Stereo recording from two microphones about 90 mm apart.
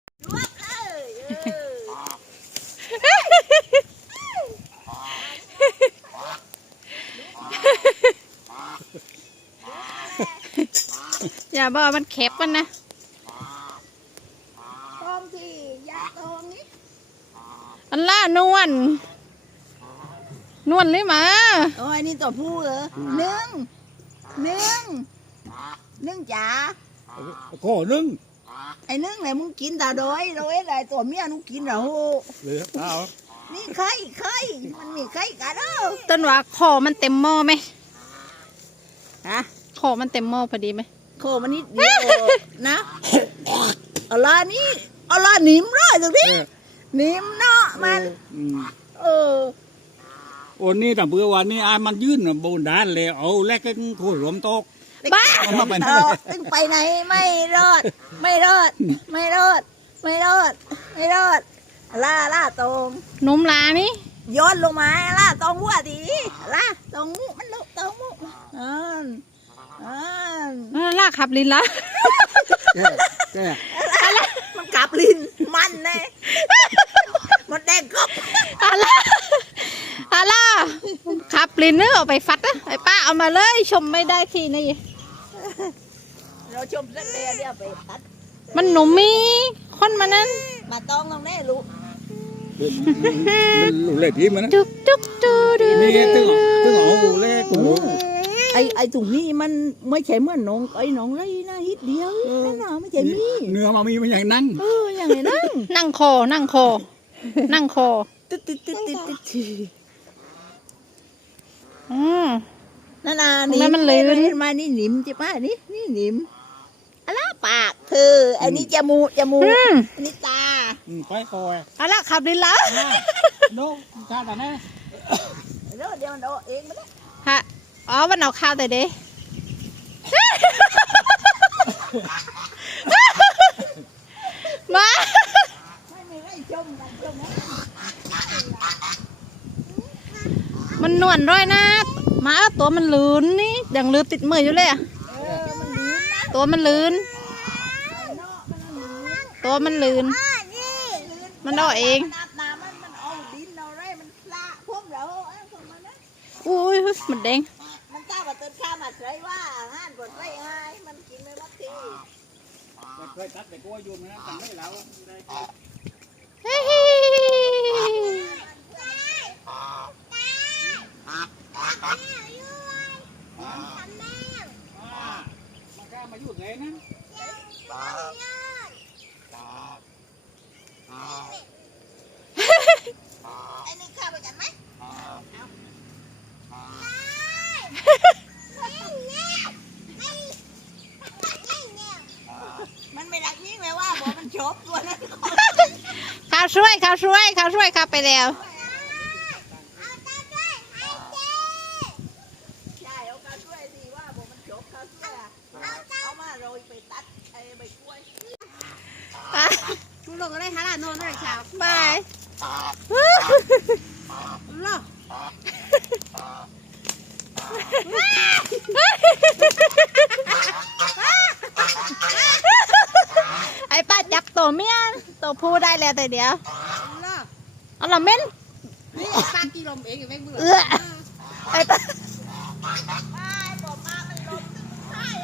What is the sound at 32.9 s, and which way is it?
Livestock, 25° left (ahead or behind).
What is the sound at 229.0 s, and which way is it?
Speech, 40° left (ahead or behind).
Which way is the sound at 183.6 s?
50° right (ahead or behind).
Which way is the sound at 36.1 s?
20° left (ahead or behind).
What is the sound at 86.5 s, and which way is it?
Speech, 10° right (ahead or behind).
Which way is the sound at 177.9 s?
30° right (ahead or behind).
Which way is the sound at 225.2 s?
25° left (ahead or behind).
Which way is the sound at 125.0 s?
60° right (ahead or behind).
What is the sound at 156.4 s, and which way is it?
Speech, 15° left (ahead or behind).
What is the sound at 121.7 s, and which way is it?
Speech, 25° left (ahead or behind).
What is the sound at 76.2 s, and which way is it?
Gasp, 5° left (ahead or behind).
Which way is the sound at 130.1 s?
15° left (ahead or behind).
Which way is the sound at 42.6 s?
55° right (ahead or behind).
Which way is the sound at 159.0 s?
50° right (ahead or behind).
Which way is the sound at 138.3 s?
50° right (ahead or behind).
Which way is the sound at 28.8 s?
45° right (ahead or behind).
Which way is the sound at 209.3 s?
25° left (ahead or behind).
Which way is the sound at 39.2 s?
25° right (ahead or behind).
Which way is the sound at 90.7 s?
90° left.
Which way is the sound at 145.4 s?
35° right (ahead or behind).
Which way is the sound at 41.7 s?
10° left (ahead or behind).